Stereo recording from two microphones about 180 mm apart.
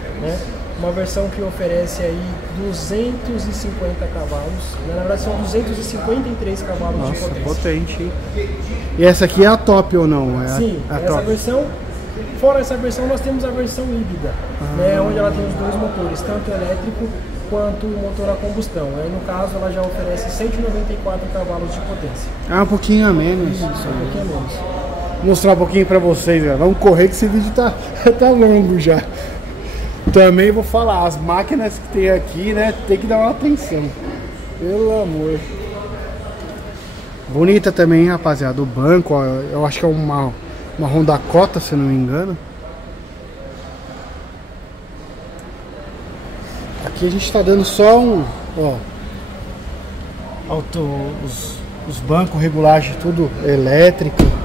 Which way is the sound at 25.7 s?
10° right (ahead or behind).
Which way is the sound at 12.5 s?
Centre (ahead or behind).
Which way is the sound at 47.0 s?
25° right (ahead or behind).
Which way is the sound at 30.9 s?
10° right (ahead or behind).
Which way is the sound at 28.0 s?
65° right (ahead or behind).